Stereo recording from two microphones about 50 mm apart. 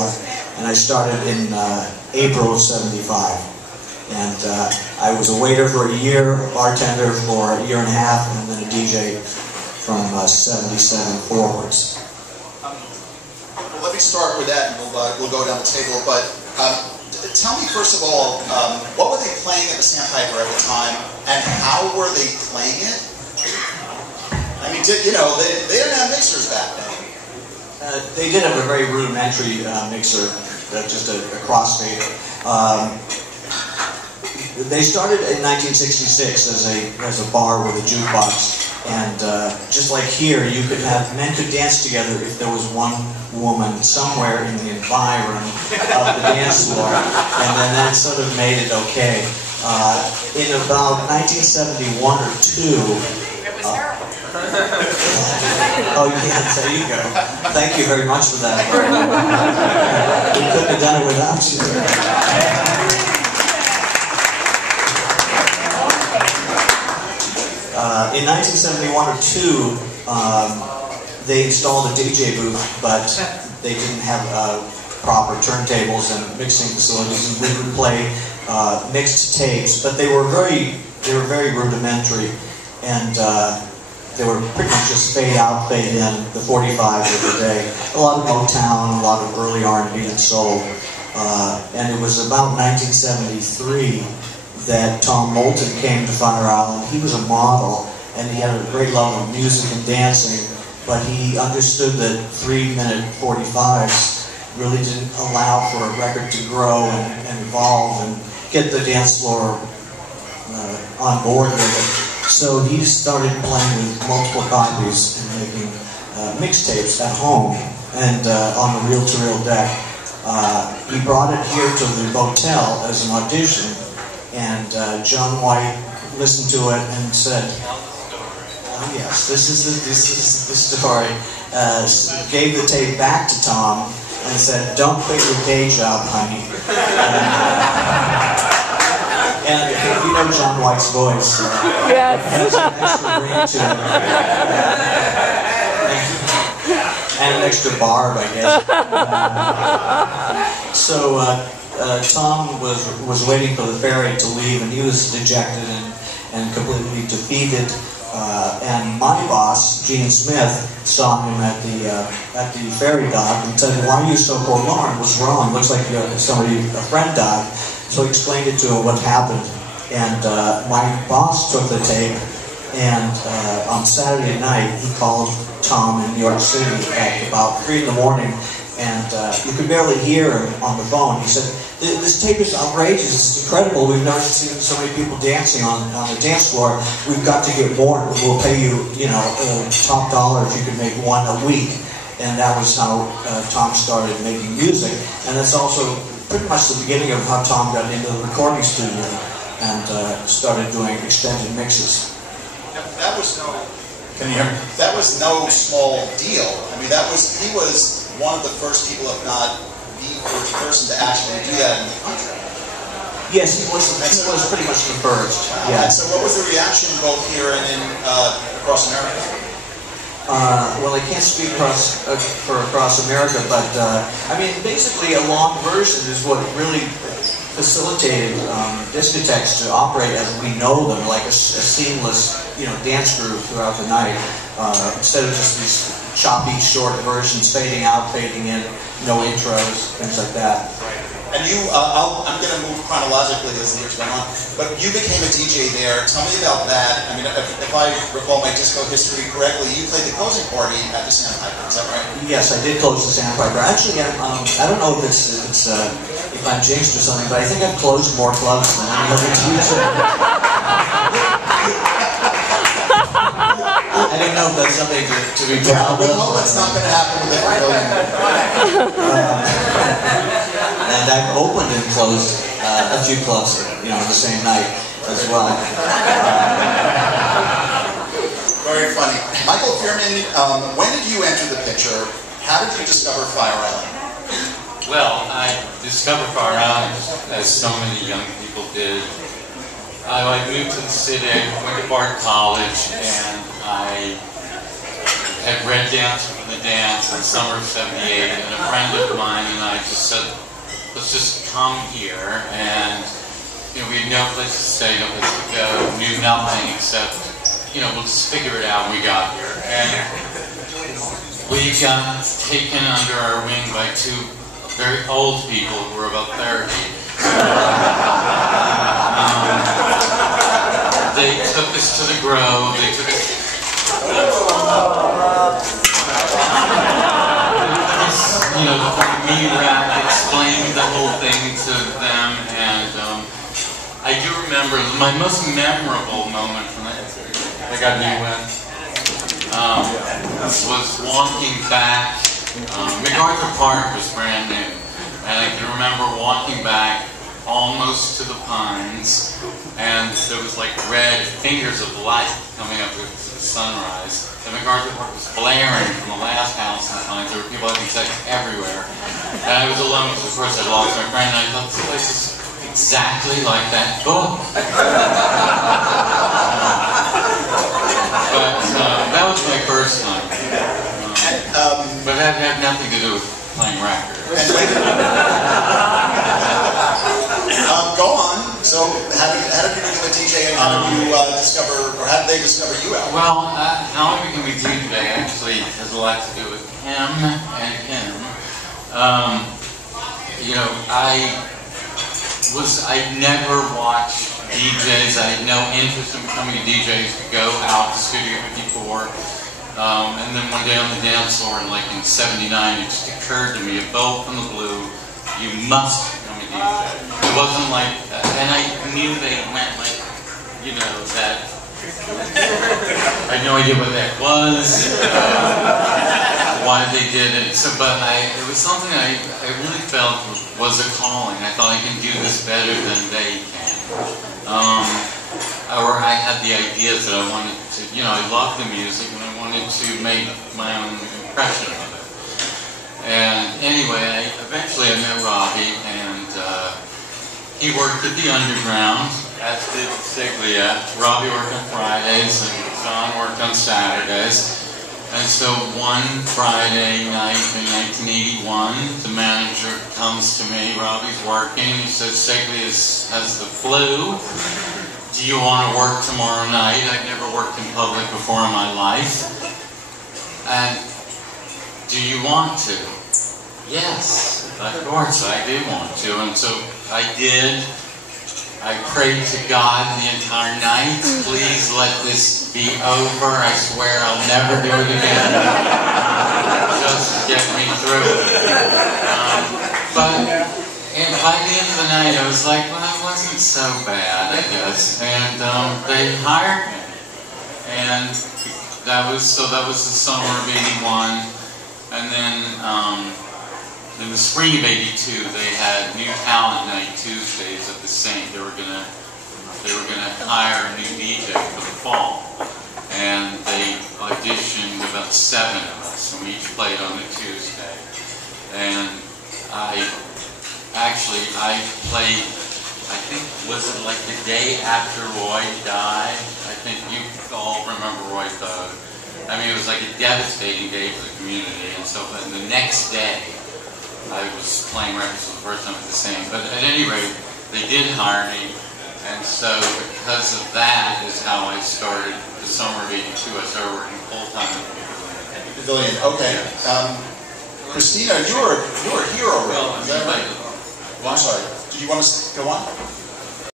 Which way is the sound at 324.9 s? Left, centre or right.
Centre.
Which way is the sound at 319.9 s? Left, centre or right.
Centre.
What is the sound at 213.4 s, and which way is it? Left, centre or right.
A man's voice, right.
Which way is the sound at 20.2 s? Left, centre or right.
Right.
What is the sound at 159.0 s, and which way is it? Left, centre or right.
A man's voice, right.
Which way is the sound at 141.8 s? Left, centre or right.
Right.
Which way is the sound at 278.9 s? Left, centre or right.
Right.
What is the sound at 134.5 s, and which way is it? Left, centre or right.
Speech, right.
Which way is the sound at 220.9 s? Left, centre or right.
Right.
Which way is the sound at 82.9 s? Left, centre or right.
Right.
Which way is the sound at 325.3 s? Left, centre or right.
Centre.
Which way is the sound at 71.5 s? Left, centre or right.
Right.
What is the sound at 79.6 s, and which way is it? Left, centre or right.
A man's voice, right.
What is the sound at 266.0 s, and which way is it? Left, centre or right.
Speech, right.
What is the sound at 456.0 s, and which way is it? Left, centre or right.
A man's voice, right.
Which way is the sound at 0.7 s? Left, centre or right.
Right.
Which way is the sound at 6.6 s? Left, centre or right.
Right.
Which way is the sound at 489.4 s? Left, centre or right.
Right.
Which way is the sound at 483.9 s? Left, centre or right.
Right.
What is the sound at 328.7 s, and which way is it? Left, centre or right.
Speech, left.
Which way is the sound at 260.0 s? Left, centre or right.
Centre.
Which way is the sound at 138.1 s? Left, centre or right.
Centre.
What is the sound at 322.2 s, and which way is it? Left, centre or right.
A man's voice, right.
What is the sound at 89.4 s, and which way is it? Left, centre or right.
A man's voice, right.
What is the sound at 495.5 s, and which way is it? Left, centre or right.
A man's voice, right.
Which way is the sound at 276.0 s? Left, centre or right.
Centre.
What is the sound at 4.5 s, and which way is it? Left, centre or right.
A man's voice, right.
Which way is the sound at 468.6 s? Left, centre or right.
Right.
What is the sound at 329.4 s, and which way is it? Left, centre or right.
Speech, right.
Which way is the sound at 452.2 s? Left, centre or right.
Right.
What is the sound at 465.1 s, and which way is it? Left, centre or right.
A man's voice, right.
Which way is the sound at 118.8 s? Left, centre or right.
Right.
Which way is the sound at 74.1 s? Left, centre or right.
Right.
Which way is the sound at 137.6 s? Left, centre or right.
Centre.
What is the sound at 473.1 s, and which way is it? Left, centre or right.
A man's voice, right.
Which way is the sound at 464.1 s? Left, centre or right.
Right.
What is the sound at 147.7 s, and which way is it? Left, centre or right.
A man's voice, right.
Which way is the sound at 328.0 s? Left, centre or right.
Left.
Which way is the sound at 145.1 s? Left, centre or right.
Centre.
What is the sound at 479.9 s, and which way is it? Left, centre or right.
A man's voice, right.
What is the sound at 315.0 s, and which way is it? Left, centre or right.
A man's voice, right.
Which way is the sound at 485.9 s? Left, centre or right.
Right.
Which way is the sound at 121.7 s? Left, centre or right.
Right.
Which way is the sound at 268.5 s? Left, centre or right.
Right.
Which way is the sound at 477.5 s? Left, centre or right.
Right.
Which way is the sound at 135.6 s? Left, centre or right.
Left.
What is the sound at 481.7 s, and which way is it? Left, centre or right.
A man's voice, right.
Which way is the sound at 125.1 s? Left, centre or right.
Right.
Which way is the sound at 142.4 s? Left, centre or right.
Right.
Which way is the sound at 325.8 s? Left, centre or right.
Centre.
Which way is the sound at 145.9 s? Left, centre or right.
Right.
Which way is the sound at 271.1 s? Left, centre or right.
Right.